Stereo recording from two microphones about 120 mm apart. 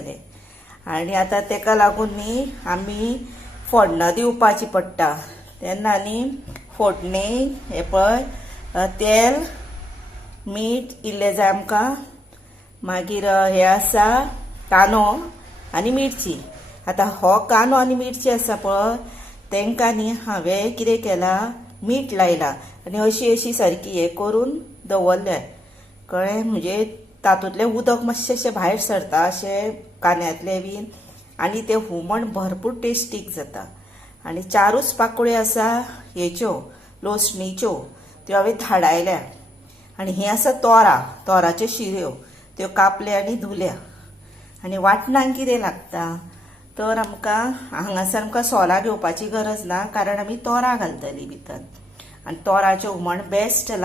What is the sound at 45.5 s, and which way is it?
A woman's voice, 15° left (ahead or behind).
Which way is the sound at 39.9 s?
20° left (ahead or behind).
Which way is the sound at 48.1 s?
5° right (ahead or behind).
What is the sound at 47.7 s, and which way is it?
A woman's voice, 15° left (ahead or behind).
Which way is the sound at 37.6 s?
10° left (ahead or behind).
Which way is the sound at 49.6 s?
10° left (ahead or behind).